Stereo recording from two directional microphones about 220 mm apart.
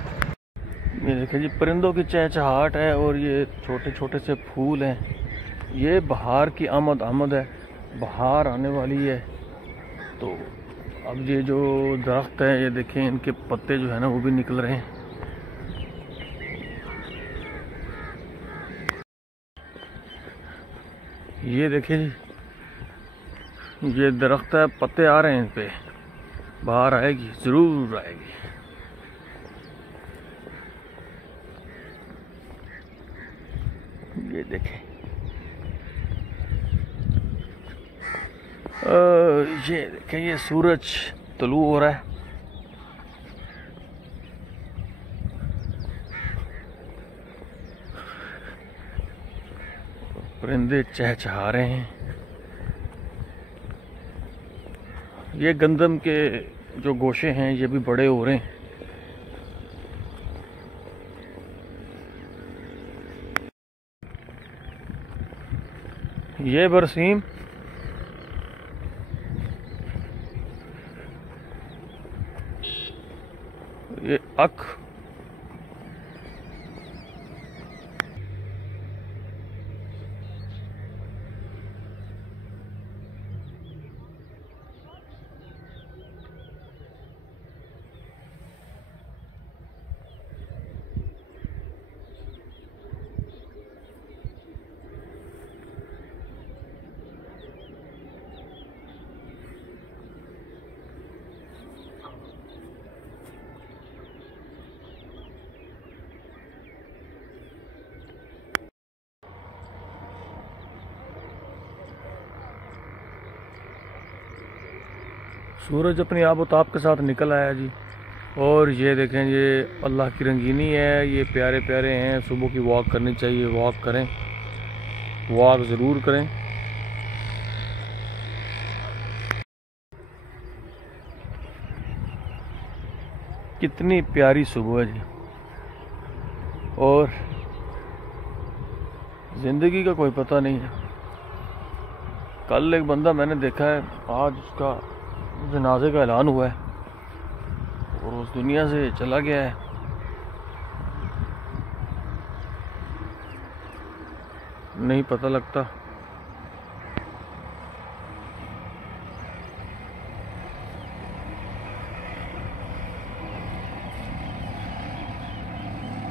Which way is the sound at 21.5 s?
5° right (ahead or behind).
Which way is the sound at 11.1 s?
5° right (ahead or behind).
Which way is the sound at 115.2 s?
10° right (ahead or behind).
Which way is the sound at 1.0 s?
5° right (ahead or behind).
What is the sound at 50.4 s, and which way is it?
A man's voice, 5° right (ahead or behind).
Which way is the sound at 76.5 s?
60° left (ahead or behind).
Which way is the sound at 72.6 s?
40° left (ahead or behind).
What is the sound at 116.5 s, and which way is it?
Speech, 5° right (ahead or behind).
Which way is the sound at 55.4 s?
5° right (ahead or behind).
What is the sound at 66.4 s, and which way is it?
A man's voice, 5° right (ahead or behind).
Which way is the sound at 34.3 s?
Centre (ahead or behind).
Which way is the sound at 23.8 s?
5° right (ahead or behind).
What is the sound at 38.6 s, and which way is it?
Speech, 5° right (ahead or behind).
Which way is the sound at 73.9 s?
Centre (ahead or behind).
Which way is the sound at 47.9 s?
5° right (ahead or behind).